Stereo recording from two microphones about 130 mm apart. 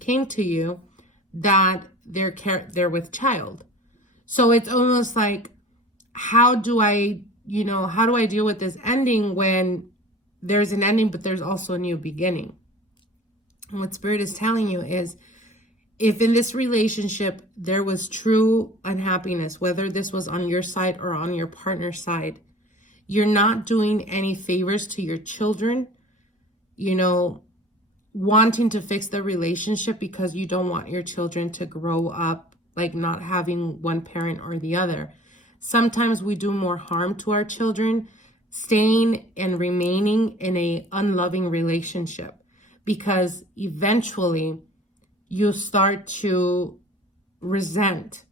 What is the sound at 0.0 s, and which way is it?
A woman's voice, 80° left.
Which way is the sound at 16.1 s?
65° left (ahead or behind).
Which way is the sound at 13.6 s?
70° left (ahead or behind).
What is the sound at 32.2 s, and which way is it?
Speech, 70° left (ahead or behind).